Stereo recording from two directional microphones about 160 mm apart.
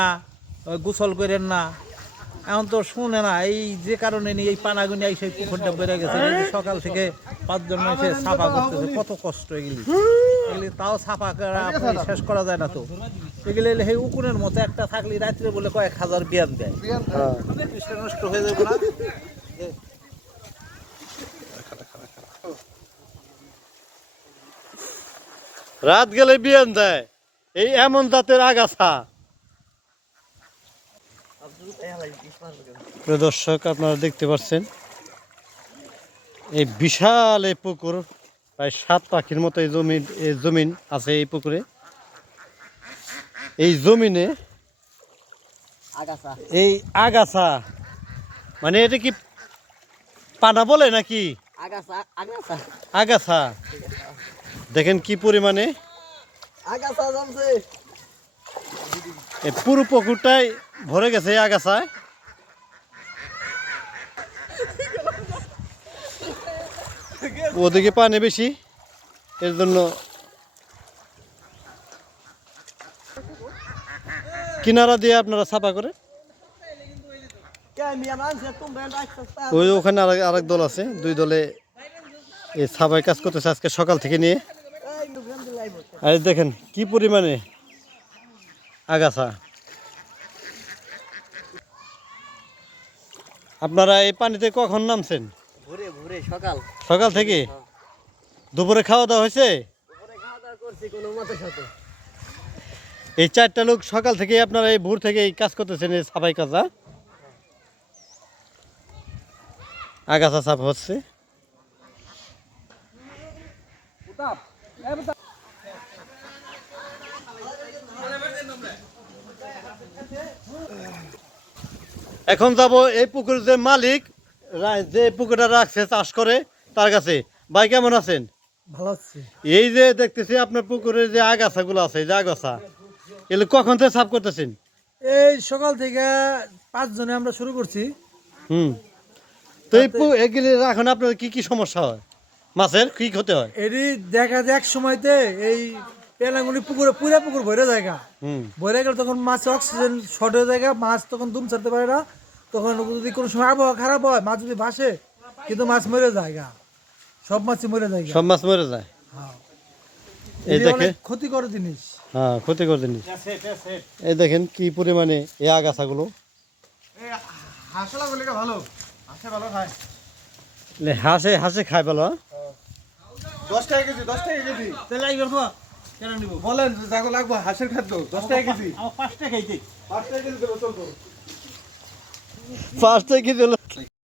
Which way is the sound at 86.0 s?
10° right (ahead or behind).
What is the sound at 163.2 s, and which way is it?
Speech, 20° right (ahead or behind).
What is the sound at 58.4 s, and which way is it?
Splash, 35° left (ahead or behind).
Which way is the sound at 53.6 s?
35° right (ahead or behind).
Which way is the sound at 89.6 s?
65° left (ahead or behind).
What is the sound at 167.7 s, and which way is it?
Speech, 15° left (ahead or behind).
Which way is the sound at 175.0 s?
5° right (ahead or behind).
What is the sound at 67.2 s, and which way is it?
Speech, 5° right (ahead or behind).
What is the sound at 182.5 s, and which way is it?
Speech, 15° right (ahead or behind).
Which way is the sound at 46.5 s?
15° right (ahead or behind).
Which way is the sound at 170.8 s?
10° right (ahead or behind).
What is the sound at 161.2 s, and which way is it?
A man's voice, 10° right (ahead or behind).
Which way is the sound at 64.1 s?
20° right (ahead or behind).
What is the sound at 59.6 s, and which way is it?
Speech, 5° left (ahead or behind).